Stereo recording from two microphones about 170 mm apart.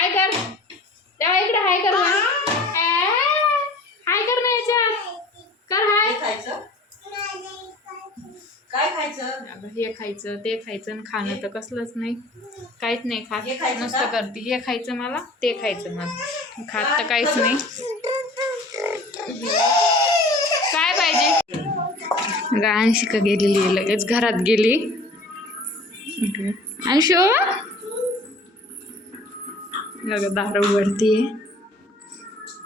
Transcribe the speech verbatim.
हाय कर तेव्हा इकडे हाय कर हाय कर ना याच्यात कर हाय खायचं काय खायचं हे खायचं ते खायचं आणि खाणं तर कसलंच नाही काहीच नाही खात नुसतं करते हे खायचं मला ते खायचं मला खात तर काहीच नाही काय पाहिजे अंशिका गेलेली आहे लगेच घरात गेली अंशू दार उघडतीये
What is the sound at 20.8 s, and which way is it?
Baby cry, centre (ahead or behind).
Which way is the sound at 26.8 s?
25° right (ahead or behind).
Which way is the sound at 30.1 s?
Centre (ahead or behind).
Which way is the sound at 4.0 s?
15° left (ahead or behind).